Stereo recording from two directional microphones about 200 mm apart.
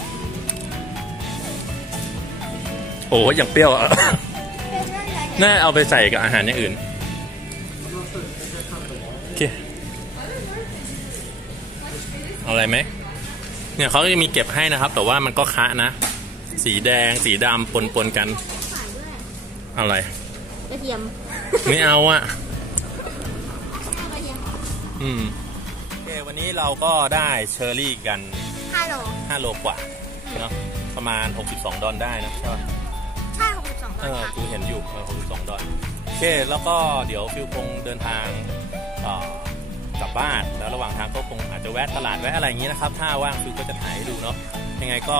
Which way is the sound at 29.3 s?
10° right (ahead or behind).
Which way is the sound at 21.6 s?
10° right (ahead or behind).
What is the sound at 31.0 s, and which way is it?
Speech, 10° right (ahead or behind).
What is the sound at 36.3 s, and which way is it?
Speech, 15° right (ahead or behind).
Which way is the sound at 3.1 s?
5° left (ahead or behind).